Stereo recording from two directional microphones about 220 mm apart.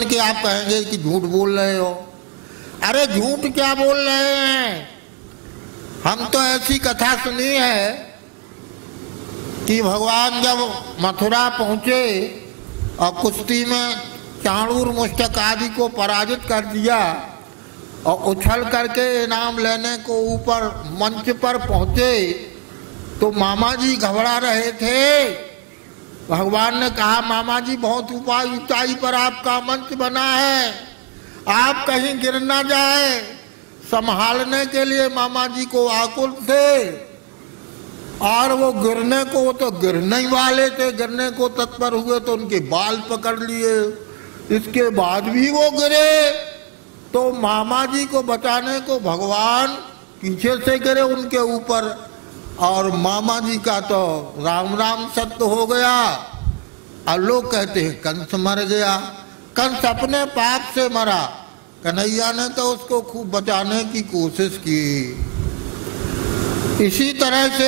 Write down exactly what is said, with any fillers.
कि आप कहेंगे कि झूठ बोल रहे हो। अरे झूठ क्या बोल रहे हैं, हम तो ऐसी कथा सुनी है कि भगवान जब मथुरा पहुंचे और कुश्ती में चाणूर मुष्टक आदि को पराजित कर दिया और उछल करके इनाम लेने को ऊपर मंच पर पहुंचे तो मामा जी घबरा रहे थे। भगवान ने कहा, मामा जी बहुत ऊंचाई पर आपका मंच बना है, आप कहीं गिर ना जाए। संभालने के लिए मामा जी को आकुल थे और वो गिरने को तो गिरने ही वाले थे, गिरने को तत्पर हुए तो उनके बाल पकड़ लिए। इसके बाद भी वो गिरे तो मामा जी को बचाने को भगवान पीछे से गिरे उनके ऊपर और मामा जी का तो राम राम सत्य हो गया। और लोग कहते हैं कंस मर गया। कंस अपने पाप से मरा, कन्हैया ने तो उसको खूब बचाने की कोशिश की। इसी तरह से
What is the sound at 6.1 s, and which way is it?
A man's voice, 30° right (ahead or behind).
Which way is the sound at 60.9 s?
25° right (ahead or behind).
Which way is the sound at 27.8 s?
30° right (ahead or behind).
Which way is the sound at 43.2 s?
20° right (ahead or behind).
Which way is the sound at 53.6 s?
20° right (ahead or behind).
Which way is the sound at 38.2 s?
15° right (ahead or behind).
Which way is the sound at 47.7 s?
15° right (ahead or behind).